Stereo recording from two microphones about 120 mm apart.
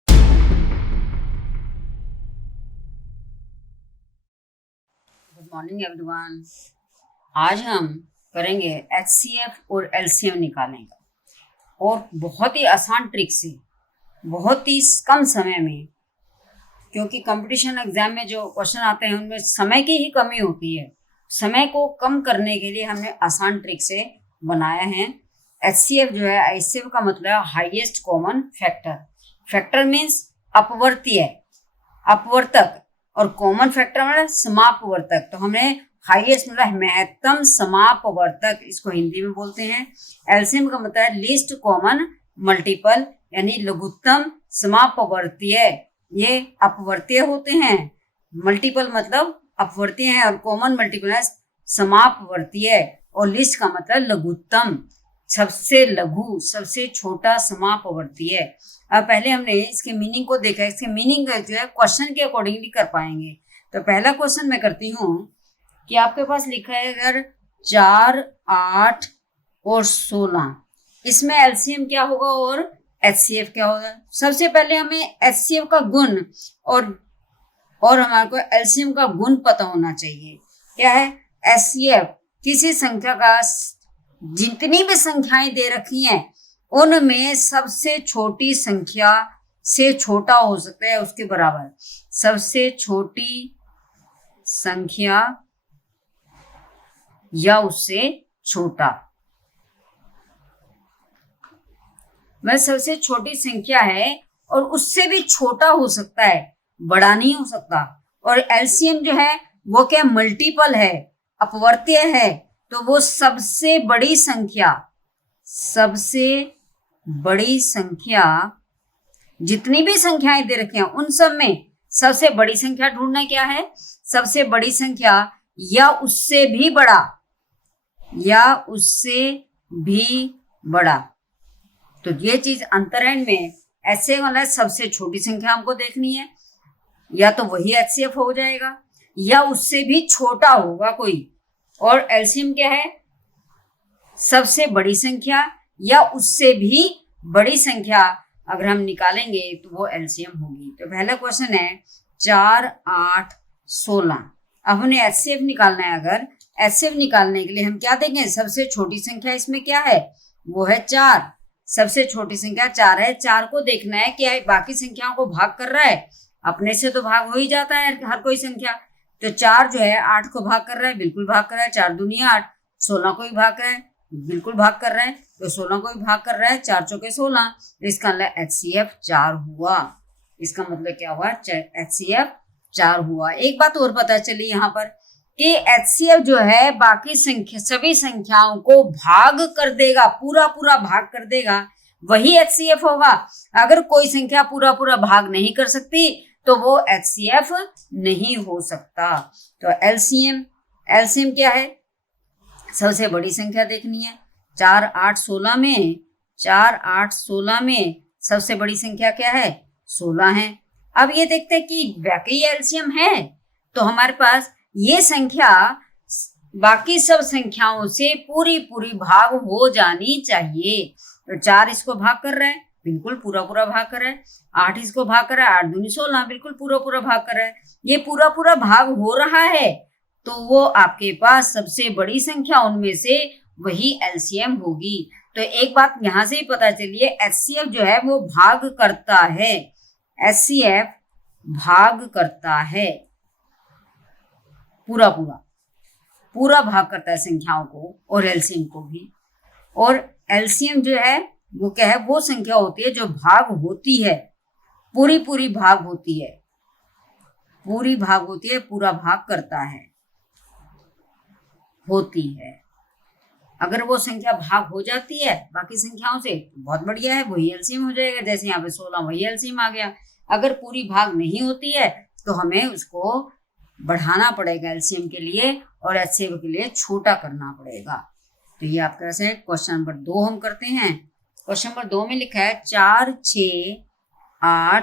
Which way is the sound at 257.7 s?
20° left (ahead or behind).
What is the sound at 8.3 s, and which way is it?
A woman's voice, 10° left (ahead or behind).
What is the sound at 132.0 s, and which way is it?
A woman's voice, 15° left (ahead or behind).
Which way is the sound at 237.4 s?
20° left (ahead or behind).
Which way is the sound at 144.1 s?
15° left (ahead or behind).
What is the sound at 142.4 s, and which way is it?
A woman's voice, 15° left (ahead or behind).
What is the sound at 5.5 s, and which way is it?
Speech, 5° left (ahead or behind).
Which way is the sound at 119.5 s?
20° left (ahead or behind).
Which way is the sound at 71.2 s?
20° left (ahead or behind).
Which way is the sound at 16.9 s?
25° left (ahead or behind).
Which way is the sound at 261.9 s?
15° left (ahead or behind).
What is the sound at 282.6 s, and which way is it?
Speech, 15° left (ahead or behind).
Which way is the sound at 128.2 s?
20° left (ahead or behind).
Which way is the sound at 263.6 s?
15° left (ahead or behind).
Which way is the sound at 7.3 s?
5° left (ahead or behind).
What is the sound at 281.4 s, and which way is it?
Speech, 5° left (ahead or behind).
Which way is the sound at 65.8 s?
15° left (ahead or behind).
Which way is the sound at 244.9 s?
15° left (ahead or behind).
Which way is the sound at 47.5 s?
20° left (ahead or behind).